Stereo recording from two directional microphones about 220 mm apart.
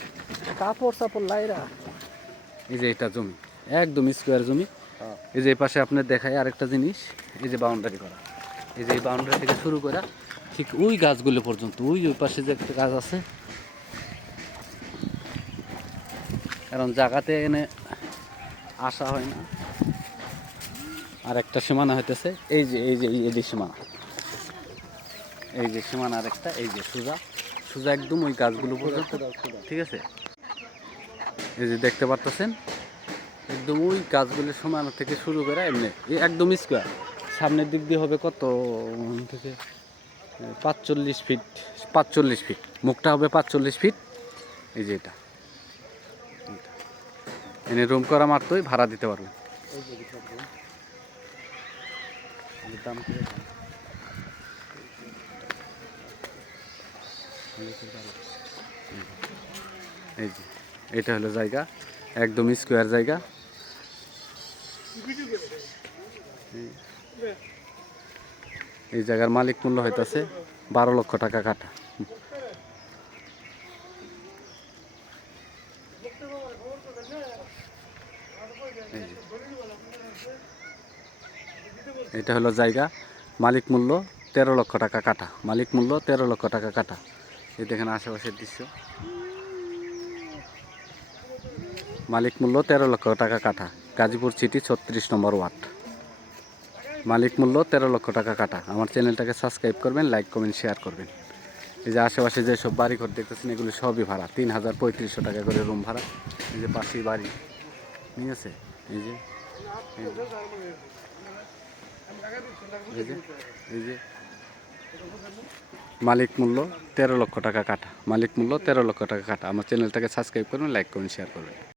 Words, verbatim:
কাপড় চাপড় লাইরা। এই যে এটা জমি একদম স্কোয়ার জমি। এই যে এই পাশে আপনার দেখায় আরেকটা জিনিস, এই যে বাউন্ডারি করা, এই যে এই বাউন্ডারি থেকে শুরু করা ঠিক ওই গাছগুলো পর্যন্ত, ওই ওই পাশে যে একটা গাছ আছে, কারণ জায়গাতে এনে আসা হয় না। আর একটা সীমানা হইতেছে এই যে এই যে এই যে সীমানা, এই যে সীমানা আরেকটা, এই যে সোজা সোজা একদম ওই গাছগুলো পর্যন্ত, ঠিক আছে। এই যে দেখতে পারতেছেন একদম ওই গাছগুলোর সীমানা থেকে শুরু করে এমনি একদম স্কোয়ার। সামনের দিক দিয়ে হবে কত থেকে পাঁচচল্লিশ ফিট, পাঁচচল্লিশ ফিট মুখটা হবে পাঁচচল্লিশ ফিট। এই যে এটা এনে রুম করা মাত্রই ভাড়া দিতে পারবে। দাম এই যে এটা হলো জায়গা, একদম স্কোয়ার জায়গা। এই জায়গার মালিক মূল্য হইতেছে বারো লক্ষ টাকা কাটা। এটা হলো জায়গা, মালিক মূল্য তেরো লক্ষ টাকা কাটা, মালিক মূল্য তেরো লক্ষ টাকা কাটা। এই দেখেন আশেপাশের দৃশ্য, মালিক মূল্য তেরো লক্ষ টাকা কাটা, গাজীপুর সিটি ছত্রিশ নম্বর ওয়ার্ড, মালিক মূল্য তেরো লক্ষ টাকা কাটা। আমার চ্যানেলটাকে সাবস্ক্রাইব করবেন, লাইক কমেন্ট শেয়ার করবেন। এই যে আশেপাশে যেসব বাড়ি ঘর দেখতেছেন এগুলো সবই ভাড়া, তিন হাজার পঁয়ত্রিশশো টাকা করে রুম ভাড়া। এই যে পাশেই বাড়ি, ঠিক আছে। এই যে এই যে এই যে মালিক মূল্য তেরো লক্ষ টাকা কাটা, মালিক মূল্য তেরো লক্ষ টাকা কাটা। আমার চ্যানেলটাকে সাবস্ক্রাইব করবেন, লাইক করবেন, শেয়ার করবেন।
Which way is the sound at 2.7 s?
20° left (ahead or behind).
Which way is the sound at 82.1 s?
15° left (ahead or behind).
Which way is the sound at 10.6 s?
30° left (ahead or behind).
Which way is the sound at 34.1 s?
15° left (ahead or behind).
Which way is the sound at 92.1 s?
15° left (ahead or behind).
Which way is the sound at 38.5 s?
5° left (ahead or behind).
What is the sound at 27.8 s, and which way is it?
Speech, 20° left (ahead or behind).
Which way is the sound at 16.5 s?
5° left (ahead or behind).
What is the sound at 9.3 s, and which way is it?
Speech, 15° left (ahead or behind).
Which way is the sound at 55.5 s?
5° left (ahead or behind).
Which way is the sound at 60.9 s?
10° left (ahead or behind).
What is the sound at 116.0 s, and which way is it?
Speech, 15° left (ahead or behind).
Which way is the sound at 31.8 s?
10° left (ahead or behind).